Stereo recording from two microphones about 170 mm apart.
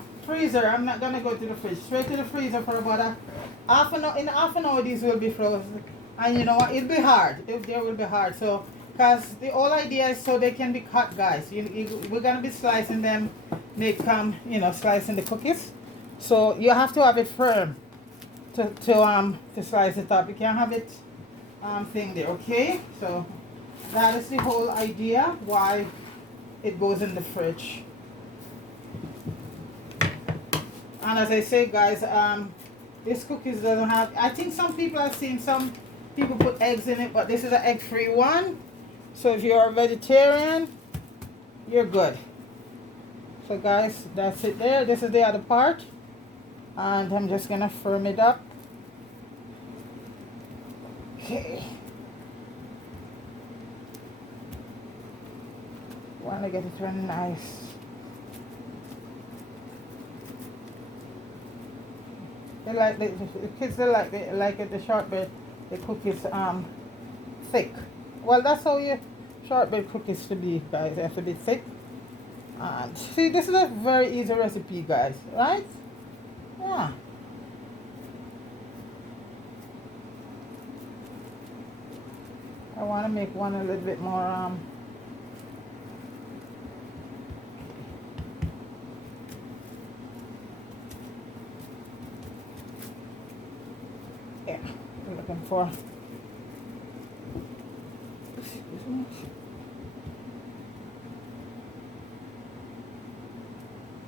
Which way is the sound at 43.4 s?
35° left (ahead or behind).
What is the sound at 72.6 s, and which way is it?
Speech, 35° left (ahead or behind).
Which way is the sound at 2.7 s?
40° left (ahead or behind).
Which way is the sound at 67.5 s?
25° left (ahead or behind).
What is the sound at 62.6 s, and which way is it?
Speech, 25° left (ahead or behind).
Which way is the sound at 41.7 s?
40° left (ahead or behind).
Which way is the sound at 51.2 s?
25° left (ahead or behind).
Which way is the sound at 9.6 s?
55° left (ahead or behind).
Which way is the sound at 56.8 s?
25° left (ahead or behind).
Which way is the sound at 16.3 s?
30° left (ahead or behind).